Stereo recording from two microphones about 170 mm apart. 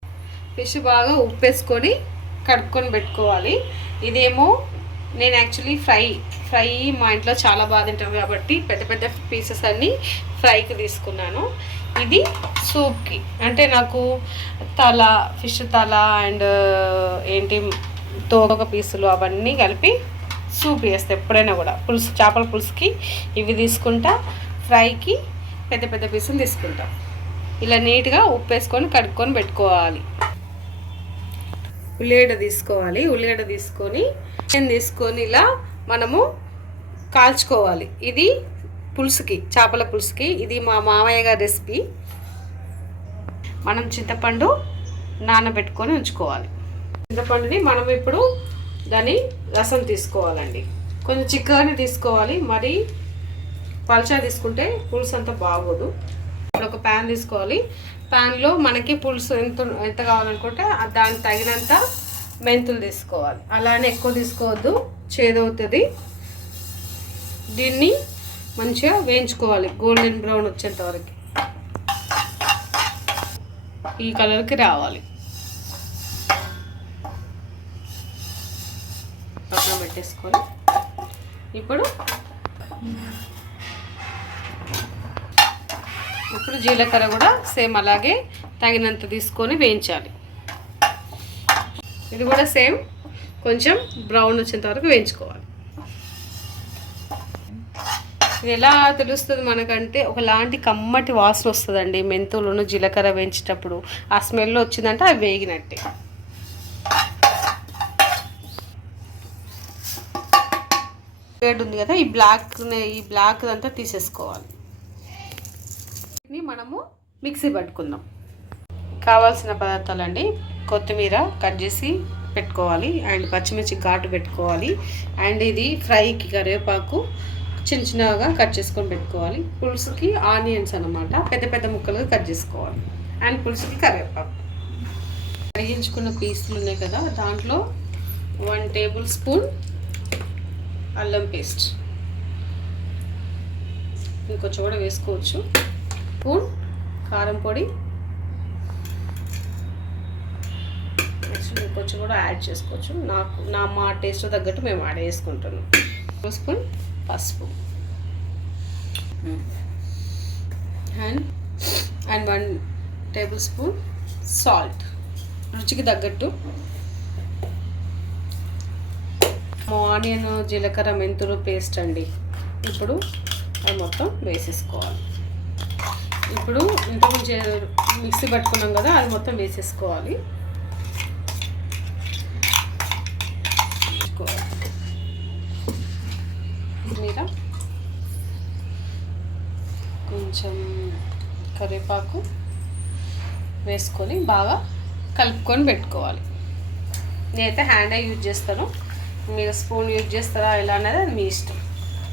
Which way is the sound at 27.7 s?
65° left (ahead or behind).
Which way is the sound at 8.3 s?
50° left (ahead or behind).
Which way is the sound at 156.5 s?
60° left (ahead or behind).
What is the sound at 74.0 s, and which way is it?
Speech, 75° left (ahead or behind).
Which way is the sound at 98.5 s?
90° left.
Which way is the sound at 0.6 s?
70° left (ahead or behind).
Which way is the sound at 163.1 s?
70° left (ahead or behind).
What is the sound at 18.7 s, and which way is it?
A woman's voice, 45° left (ahead or behind).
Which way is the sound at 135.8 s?
65° left (ahead or behind).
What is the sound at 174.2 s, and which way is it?
Speech, 80° left.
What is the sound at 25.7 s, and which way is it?
A woman's voice, 60° left (ahead or behind).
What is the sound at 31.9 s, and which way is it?
A woman's voice, 90° left.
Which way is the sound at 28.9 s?
30° left (ahead or behind).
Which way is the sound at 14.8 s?
45° left (ahead or behind).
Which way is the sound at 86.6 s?
90° left.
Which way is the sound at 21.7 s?
45° left (ahead or behind).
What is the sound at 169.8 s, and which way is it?
Speech, 60° left (ahead or behind).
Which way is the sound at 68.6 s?
70° left (ahead or behind).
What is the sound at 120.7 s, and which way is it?
A woman's voice, 40° left (ahead or behind).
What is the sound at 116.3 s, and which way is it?
A woman's voice, 20° right (ahead or behind).